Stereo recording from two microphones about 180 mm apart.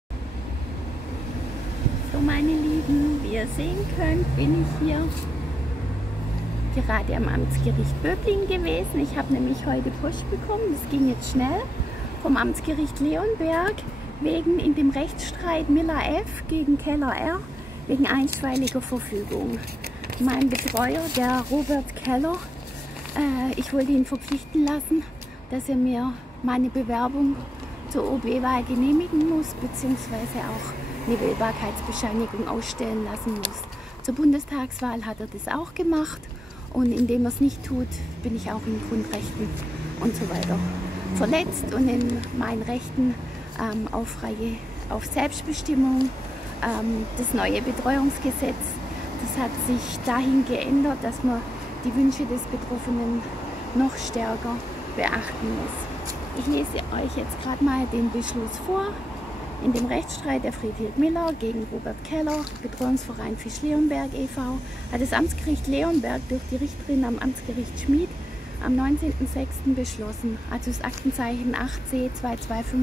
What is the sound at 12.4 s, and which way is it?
Speech, centre (ahead or behind).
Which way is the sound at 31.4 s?
5° right (ahead or behind).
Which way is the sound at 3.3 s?
Centre (ahead or behind).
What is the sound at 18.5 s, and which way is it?
Speech, 65° right (ahead or behind).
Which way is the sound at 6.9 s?
Centre (ahead or behind).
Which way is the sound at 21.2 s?
5° right (ahead or behind).